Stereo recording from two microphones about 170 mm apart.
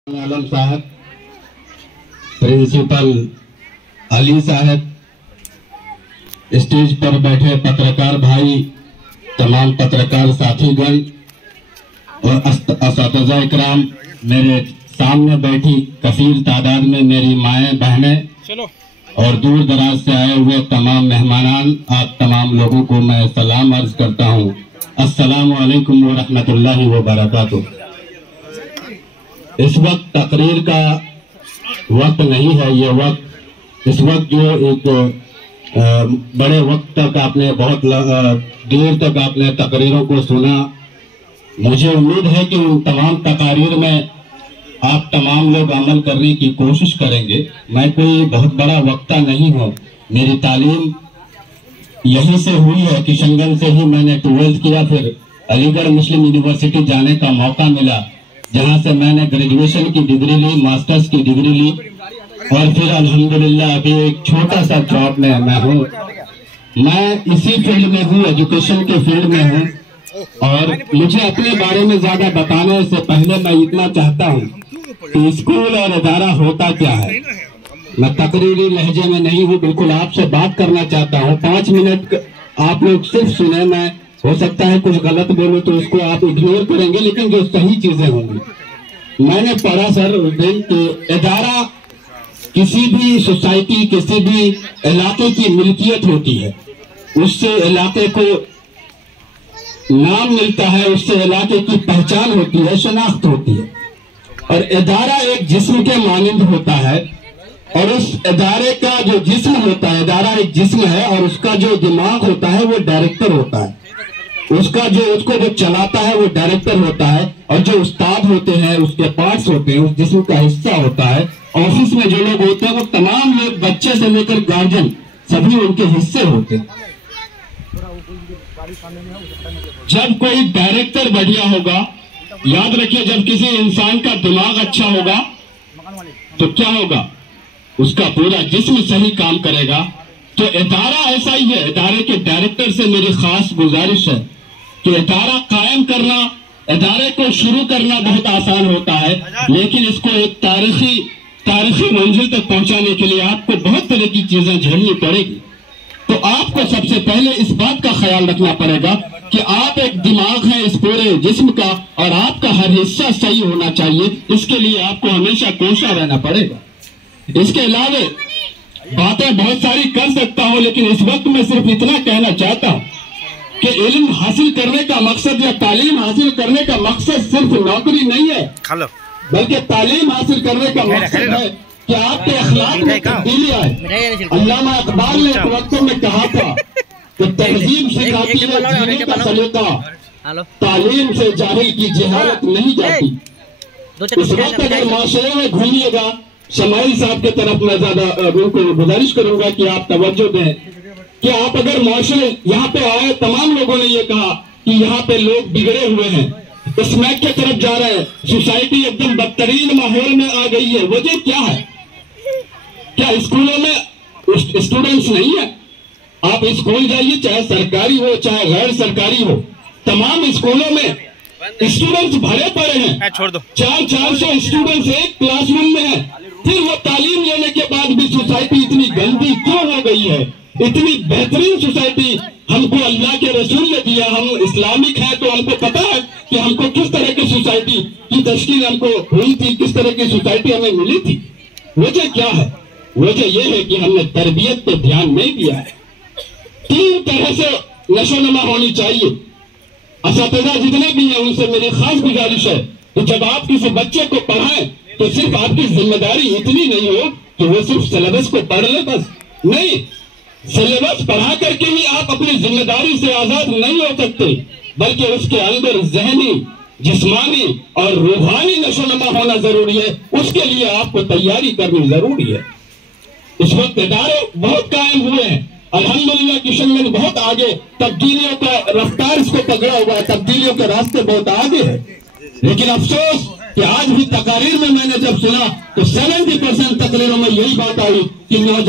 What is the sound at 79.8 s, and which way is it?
A man's voice, 45° right (ahead or behind).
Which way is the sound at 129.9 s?
45° right (ahead or behind).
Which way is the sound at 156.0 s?
25° right (ahead or behind).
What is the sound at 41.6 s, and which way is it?
Speech, 45° right (ahead or behind).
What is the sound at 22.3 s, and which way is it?
Speech, 45° right (ahead or behind).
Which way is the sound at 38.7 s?
45° right (ahead or behind).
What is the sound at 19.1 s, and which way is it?
Music, 55° right (ahead or behind).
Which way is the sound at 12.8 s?
60° right (ahead or behind).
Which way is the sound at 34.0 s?
50° right (ahead or behind).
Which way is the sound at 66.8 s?
45° right (ahead or behind).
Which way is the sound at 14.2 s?
55° right (ahead or behind).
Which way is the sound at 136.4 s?
30° right (ahead or behind).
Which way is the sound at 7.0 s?
50° right (ahead or behind).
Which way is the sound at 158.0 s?
30° right (ahead or behind).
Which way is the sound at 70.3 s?
35° right (ahead or behind).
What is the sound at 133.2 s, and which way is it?
A man's voice, 30° right (ahead or behind).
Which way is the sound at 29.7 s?
40° right (ahead or behind).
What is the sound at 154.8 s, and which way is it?
A man's voice, 25° right (ahead or behind).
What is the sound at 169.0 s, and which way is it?
A man's voice, 30° right (ahead or behind).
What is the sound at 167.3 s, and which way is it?
Speech, 30° right (ahead or behind).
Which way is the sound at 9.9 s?
55° right (ahead or behind).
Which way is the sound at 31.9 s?
50° right (ahead or behind).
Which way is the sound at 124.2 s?
55° right (ahead or behind).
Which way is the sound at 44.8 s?
40° right (ahead or behind).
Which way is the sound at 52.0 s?
35° right (ahead or behind).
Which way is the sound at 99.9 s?
35° right (ahead or behind).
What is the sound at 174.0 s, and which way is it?
A man's voice, 45° right (ahead or behind).